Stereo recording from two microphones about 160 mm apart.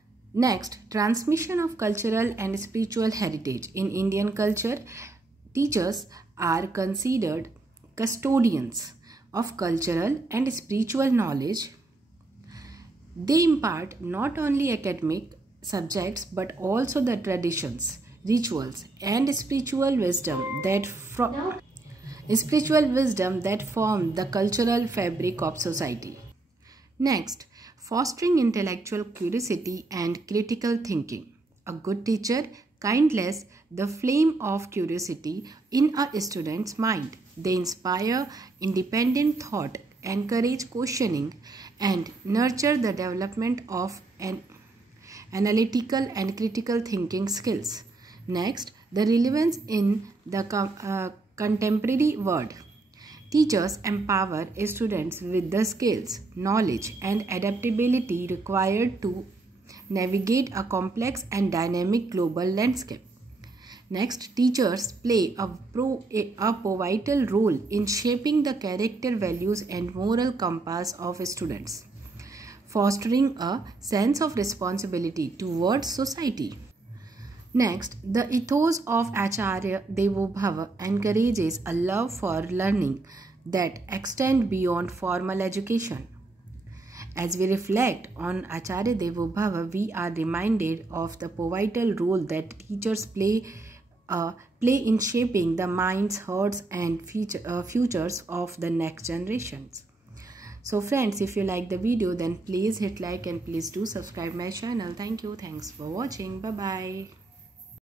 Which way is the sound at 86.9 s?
20° right (ahead or behind).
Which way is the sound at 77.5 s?
20° right (ahead or behind).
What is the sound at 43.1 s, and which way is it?
A woman's voice, 20° right (ahead or behind).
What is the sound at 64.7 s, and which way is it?
A woman's voice, 20° right (ahead or behind).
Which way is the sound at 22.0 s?
20° right (ahead or behind).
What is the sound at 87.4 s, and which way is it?
A woman's voice, 15° right (ahead or behind).